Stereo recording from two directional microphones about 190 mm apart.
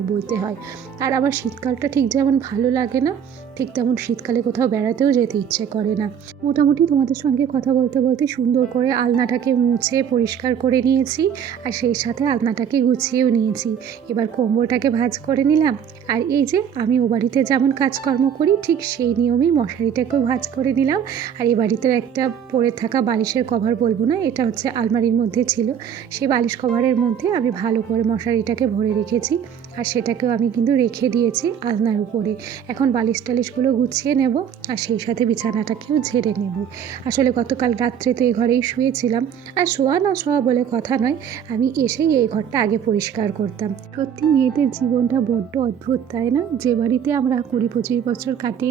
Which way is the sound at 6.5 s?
25° right (ahead or behind).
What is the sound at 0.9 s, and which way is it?
A woman's voice, 15° right (ahead or behind).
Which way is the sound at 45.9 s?
15° right (ahead or behind).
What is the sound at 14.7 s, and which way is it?
A woman's voice, 20° right (ahead or behind).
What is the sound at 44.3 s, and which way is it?
A woman's voice, 10° right (ahead or behind).